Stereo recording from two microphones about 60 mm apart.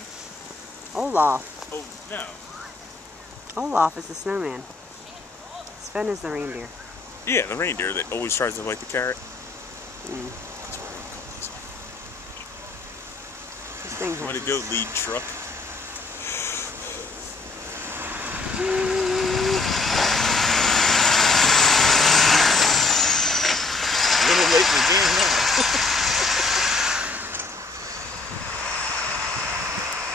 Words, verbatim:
Olaf. Oh, no. Olaf is the snowman. Sven is the reindeer. Yeah, the reindeer that always tries to bite the carrot. Mm. That's what we're going to call this one. This thing has... Way to go, lead truck. A little late for the game now.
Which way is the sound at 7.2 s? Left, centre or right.
Left.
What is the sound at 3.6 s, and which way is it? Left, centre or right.
Speech, centre.